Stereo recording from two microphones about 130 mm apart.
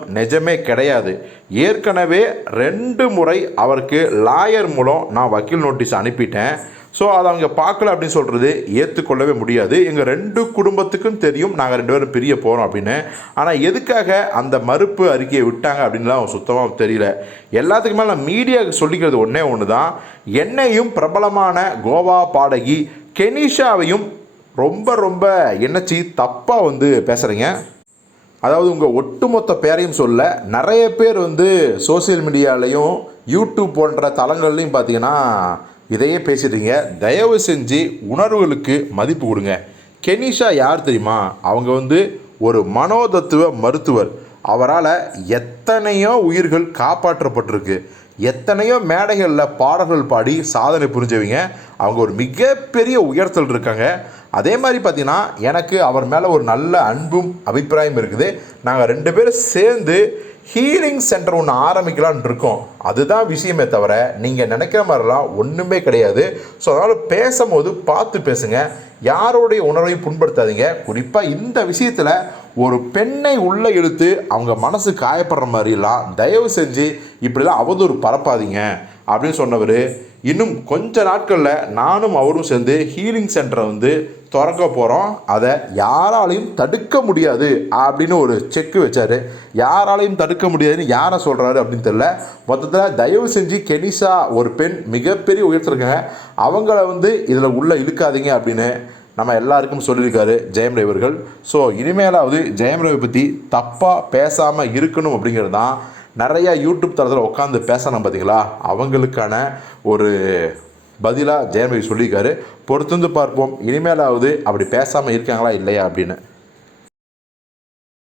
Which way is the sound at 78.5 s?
5° right (ahead or behind).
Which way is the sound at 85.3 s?
30° left (ahead or behind).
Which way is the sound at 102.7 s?
65° left (ahead or behind).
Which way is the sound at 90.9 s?
40° left (ahead or behind).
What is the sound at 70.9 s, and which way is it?
Speech, 30° left (ahead or behind).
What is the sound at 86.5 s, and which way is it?
Speech, 35° left (ahead or behind).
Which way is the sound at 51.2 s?
20° left (ahead or behind).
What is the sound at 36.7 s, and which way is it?
Speech, centre (ahead or behind).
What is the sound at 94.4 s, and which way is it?
Speech, 40° left (ahead or behind).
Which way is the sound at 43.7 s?
25° left (ahead or behind).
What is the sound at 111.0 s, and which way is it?
A man's voice, 40° left (ahead or behind).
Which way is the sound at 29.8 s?
15° left (ahead or behind).